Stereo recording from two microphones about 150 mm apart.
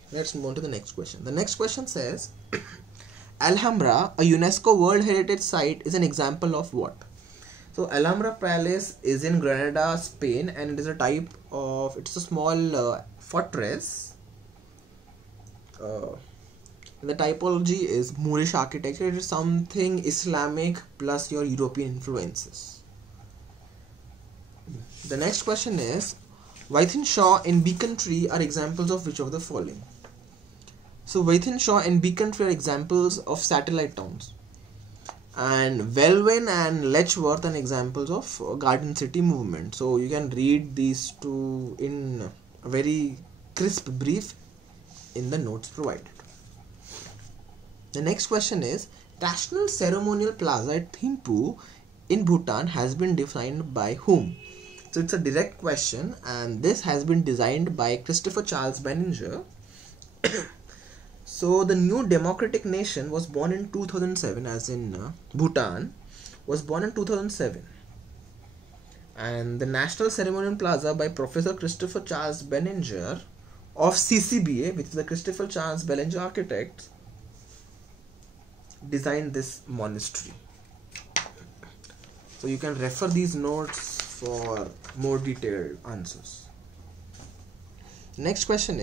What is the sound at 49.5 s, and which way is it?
Speech, 25° right (ahead or behind).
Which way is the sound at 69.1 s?
5° left (ahead or behind).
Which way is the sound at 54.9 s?
15° right (ahead or behind).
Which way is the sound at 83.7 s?
5° left (ahead or behind).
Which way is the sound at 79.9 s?
15° left (ahead or behind).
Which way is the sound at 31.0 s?
40° right (ahead or behind).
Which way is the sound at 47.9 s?
30° right (ahead or behind).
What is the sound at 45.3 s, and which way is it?
Speech, 25° right (ahead or behind).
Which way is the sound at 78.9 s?
5° right (ahead or behind).